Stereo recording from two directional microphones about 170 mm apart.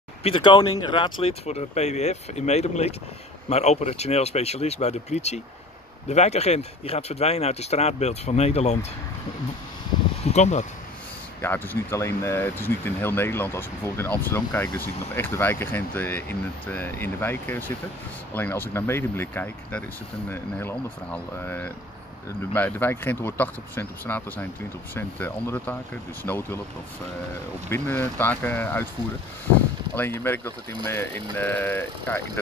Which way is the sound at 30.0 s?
15° left (ahead or behind).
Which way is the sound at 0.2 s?
30° left (ahead or behind).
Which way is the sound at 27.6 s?
10° left (ahead or behind).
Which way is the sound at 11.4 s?
10° left (ahead or behind).